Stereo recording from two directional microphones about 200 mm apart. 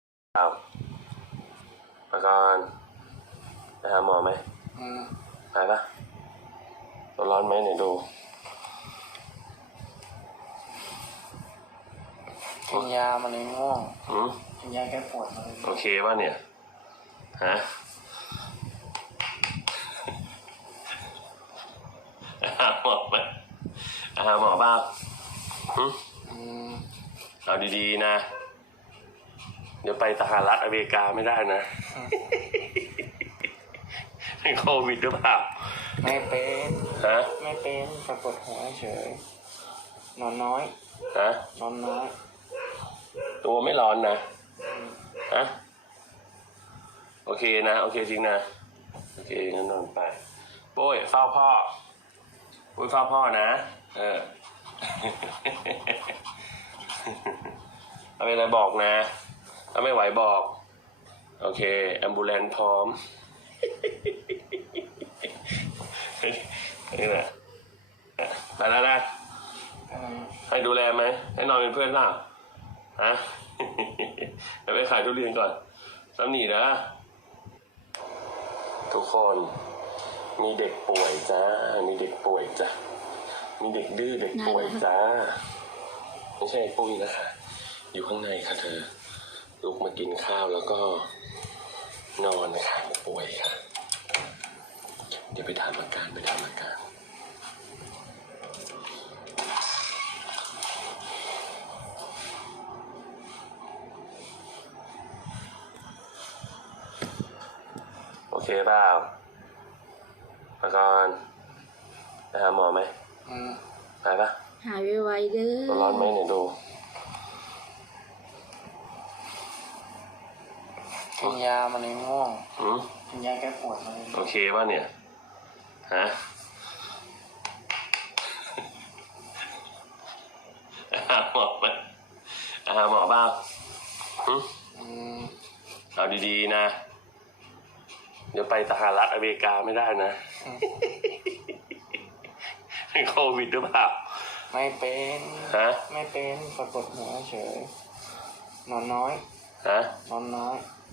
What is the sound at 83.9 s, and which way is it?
Speech, 25° right (ahead or behind).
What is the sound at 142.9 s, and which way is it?
A man's voice, 5° right (ahead or behind).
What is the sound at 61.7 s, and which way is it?
Speech, 20° right (ahead or behind).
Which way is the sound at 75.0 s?
20° right (ahead or behind).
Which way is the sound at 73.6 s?
15° right (ahead or behind).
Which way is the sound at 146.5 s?
20° right (ahead or behind).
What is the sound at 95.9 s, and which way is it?
Speech, 25° right (ahead or behind).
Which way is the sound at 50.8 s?
20° right (ahead or behind).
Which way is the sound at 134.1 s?
20° right (ahead or behind).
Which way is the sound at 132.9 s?
20° right (ahead or behind).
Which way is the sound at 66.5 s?
30° left (ahead or behind).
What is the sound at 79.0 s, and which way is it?
Speech, 55° right (ahead or behind).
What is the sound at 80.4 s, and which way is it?
Speech, 20° right (ahead or behind).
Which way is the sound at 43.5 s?
20° right (ahead or behind).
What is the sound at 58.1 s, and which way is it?
Speech, 20° right (ahead or behind).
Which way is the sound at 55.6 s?
15° right (ahead or behind).